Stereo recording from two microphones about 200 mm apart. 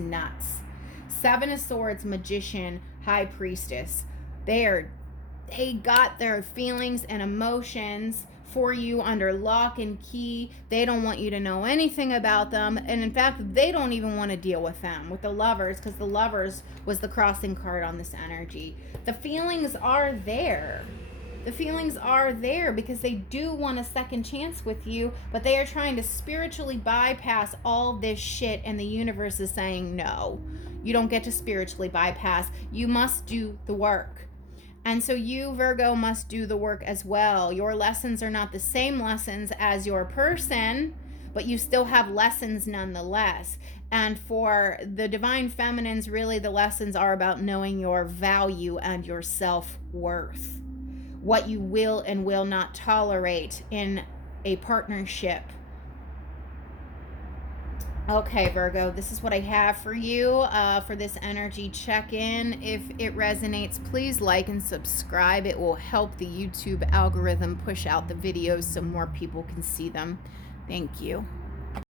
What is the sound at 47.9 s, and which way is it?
A woman's voice, 40° left (ahead or behind).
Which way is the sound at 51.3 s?
35° left (ahead or behind).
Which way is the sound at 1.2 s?
40° left (ahead or behind).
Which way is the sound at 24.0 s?
30° left (ahead or behind).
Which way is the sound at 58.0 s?
35° left (ahead or behind).